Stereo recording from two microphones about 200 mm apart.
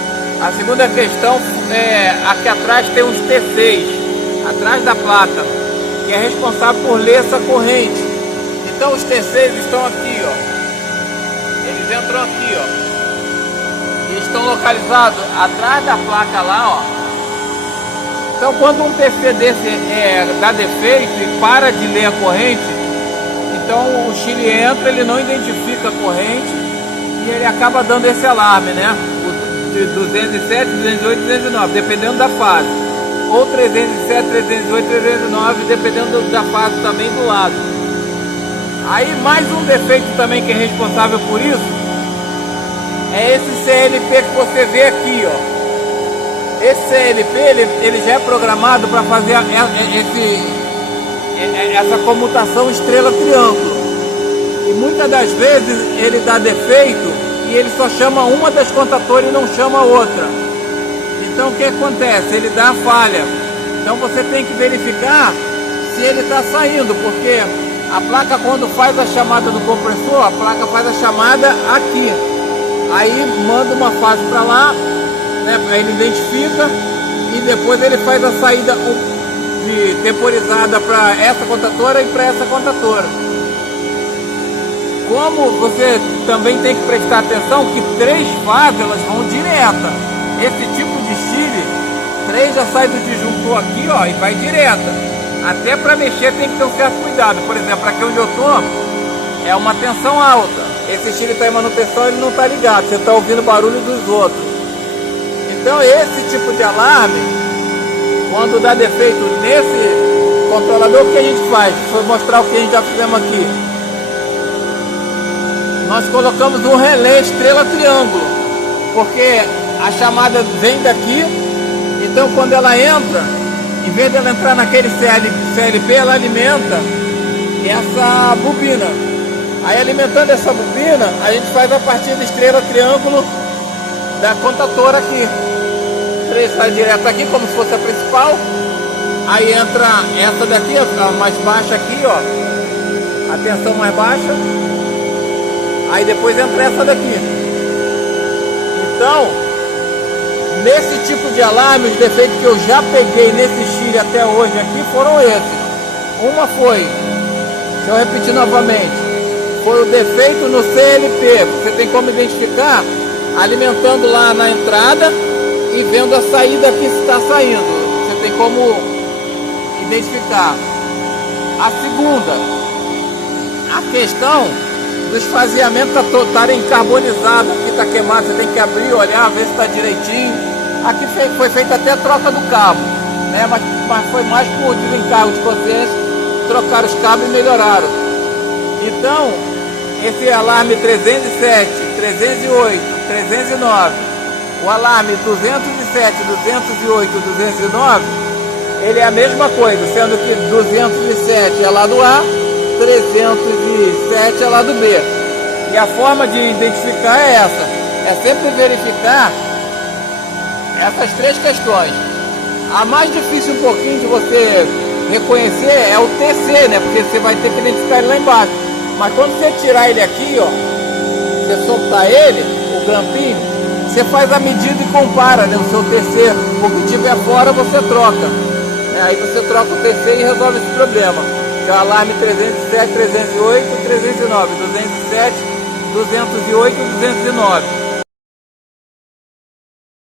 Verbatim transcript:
A segunda questão é aqui atrás tem uns T seis, atrás da placa, que é responsável por ler essa corrente. Então os T seis estão aqui, ó. Eles entram aqui, ó. E estão localizados atrás da placa lá, ó. Então quando um T C desse é, dá defeito e para de ler a corrente, então o Chile entra, ele não identifica a corrente e ele acaba dando esse alarme, né? De duzentos e sete, duzentos e oito, duzentos e nove, dependendo da fase. Ou trezentos e sete, trezentos e oito, trezentos e nove, dependendo da fase também do lado. Aí mais um defeito também que é responsável por isso é esse C L P que você vê aqui, ó. Esse C L P ele, ele já é programado para fazer esse, essa comutação estrela-triângulo. E muitas das vezes ele dá defeito e ele só chama uma das contatoras e não chama a outra. Então o que acontece? Ele dá falha. Então você tem que verificar se ele está saindo, porque a placa, quando faz a chamada do compressor, a placa faz a chamada aqui. Aí manda uma fase para lá, né, ele identifica e depois ele faz a saída de temporizada para essa contatora e para essa contatora. Como você também tem que prestar atenção que três fases elas vão direta. Esse tipo de Chile, três já sai do disjuntor aqui, ó, e vai direta. Até para mexer tem que ter um certo cuidado. Por exemplo, aqui onde eu tô é uma tensão alta. Esse Chile está em manutenção, ele não está ligado. Você está ouvindo barulho dos outros. Então esse tipo de alarme, quando dá defeito nesse controlador, o que a gente faz? Vou mostrar o que a gente já fizemos aqui. Nós colocamos um relé estrela-triângulo, porque a chamada vem daqui, então quando ela entra, em vez de ela entrar naquele C L P, ela alimenta essa bobina. Aí alimentando essa bobina, a gente faz a partida estrela-triângulo da contatora aqui. Três sai direto aqui, como se fosse a principal. Aí entra essa daqui, a mais baixa aqui, ó, a tensão mais baixa. Aí depois entra essa daqui. Então, nesse tipo de alarme, os defeitos que eu já peguei nesse Chile até hoje aqui foram esses. Uma foi, deixa eu repetir novamente, foi o defeito no C L P. Você tem como identificar alimentando lá na entrada e vendo a saída aqui se está saindo. Você tem como identificar. A segunda, a questão dos faseamentos estarem carbonizados, aqui está queimado, você tem que abrir, olhar, ver se está direitinho. Aqui foi feita até a troca do cabo, né? mas, mas foi mais por desencargo de consciência, trocaram os cabos e melhoraram. Então, esse alarme trezentos e sete, trezentos e oito, trezentos e nove, o alarme duzentos e sete, duzentos e oito, duzentos e nove, ele é a mesma coisa, sendo que duzentos e sete é lado A, trezentos e sete é lado B. E a forma de identificar é essa, é sempre verificar essas três questões. A mais difícil um pouquinho de você reconhecer é o T C, né? Porque você vai ter que identificar ele lá embaixo. Mas quando você tirar ele aqui, ó, você soltar ele, o grampinho, você faz a medida e compara, né, o seu T C. O que tiver fora você troca. É, aí você troca o T C e resolve esse problema. Que é o alarme trezentos e sete, trezentos e oito, trezentos e nove, duzentos e sete, duzentos e oito e duzentos e nove.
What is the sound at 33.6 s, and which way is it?
Speech, 10° left (ahead or behind).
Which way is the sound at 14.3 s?
Centre (ahead or behind).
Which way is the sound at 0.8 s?
10° left (ahead or behind).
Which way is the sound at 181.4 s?
20° left (ahead or behind).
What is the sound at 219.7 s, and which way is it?
Music, 15° left (ahead or behind).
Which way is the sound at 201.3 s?
20° left (ahead or behind).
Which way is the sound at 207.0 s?
15° left (ahead or behind).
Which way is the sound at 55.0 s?
15° left (ahead or behind).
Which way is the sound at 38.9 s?
10° left (ahead or behind).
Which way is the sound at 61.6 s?
15° left (ahead or behind).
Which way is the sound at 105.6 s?
15° left (ahead or behind).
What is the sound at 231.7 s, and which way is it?
Music, 20° left (ahead or behind).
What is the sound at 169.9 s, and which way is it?
Speech, 15° left (ahead or behind).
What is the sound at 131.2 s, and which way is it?
Speech, 15° left (ahead or behind).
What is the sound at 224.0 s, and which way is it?
Music, 15° left (ahead or behind).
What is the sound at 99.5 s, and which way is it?
Speech, 10° left (ahead or behind).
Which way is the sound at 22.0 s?
5° left (ahead or behind).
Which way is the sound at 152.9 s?
15° left (ahead or behind).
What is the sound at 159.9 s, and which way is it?
Speech, 15° left (ahead or behind).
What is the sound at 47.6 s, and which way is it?
Speech, 10° left (ahead or behind).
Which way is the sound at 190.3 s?
10° left (ahead or behind).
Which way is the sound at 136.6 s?
15° left (ahead or behind).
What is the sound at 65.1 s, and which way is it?
Speech, 15° left (ahead or behind).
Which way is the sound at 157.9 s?
15° left (ahead or behind).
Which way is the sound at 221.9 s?
20° left (ahead or behind).